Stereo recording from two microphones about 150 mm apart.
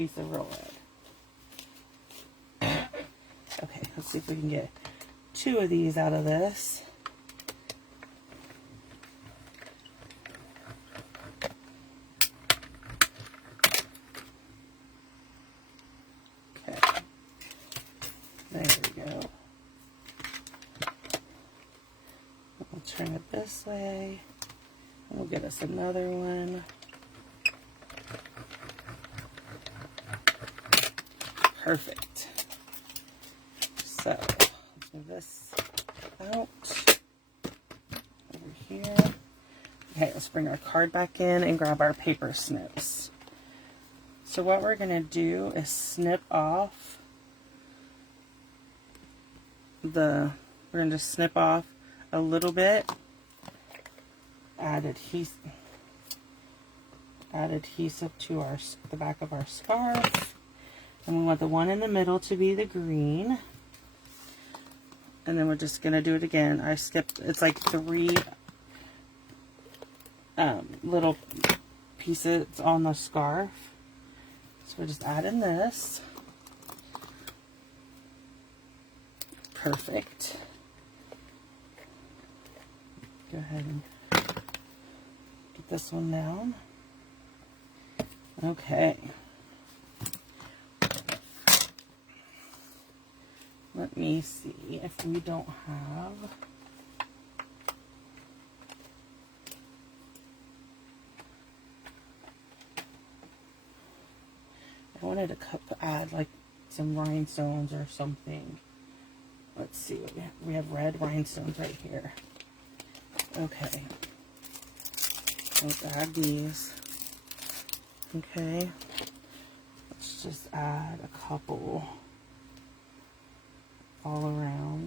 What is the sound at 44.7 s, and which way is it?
Speech, 35° right (ahead or behind).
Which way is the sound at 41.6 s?
15° right (ahead or behind).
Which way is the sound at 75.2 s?
30° right (ahead or behind).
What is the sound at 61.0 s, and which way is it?
Speech, 35° right (ahead or behind).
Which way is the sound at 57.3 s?
35° right (ahead or behind).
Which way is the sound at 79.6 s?
35° right (ahead or behind).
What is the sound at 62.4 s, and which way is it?
Speech, 35° right (ahead or behind).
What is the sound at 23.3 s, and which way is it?
Speech, 35° right (ahead or behind).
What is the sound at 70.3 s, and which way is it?
Speech, 35° right (ahead or behind).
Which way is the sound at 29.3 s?
Centre (ahead or behind).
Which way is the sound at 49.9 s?
20° right (ahead or behind).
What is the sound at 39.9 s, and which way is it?
Speech, 35° right (ahead or behind).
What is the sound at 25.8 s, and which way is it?
Speech, 30° right (ahead or behind).